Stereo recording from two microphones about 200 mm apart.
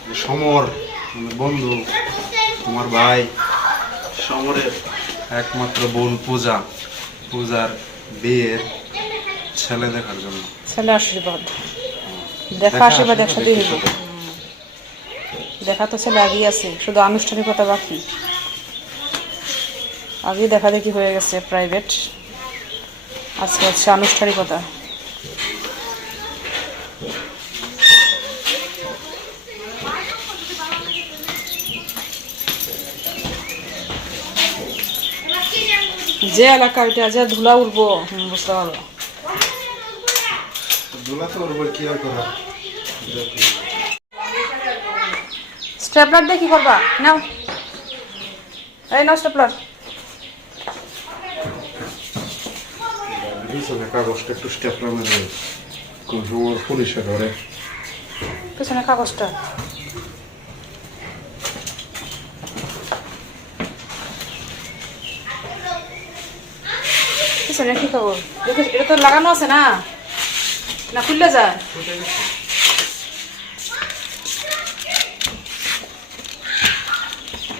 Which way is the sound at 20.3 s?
20° right (ahead or behind).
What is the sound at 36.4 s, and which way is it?
Speech, 20° right (ahead or behind).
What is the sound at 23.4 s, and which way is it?
Speech, 10° right (ahead or behind).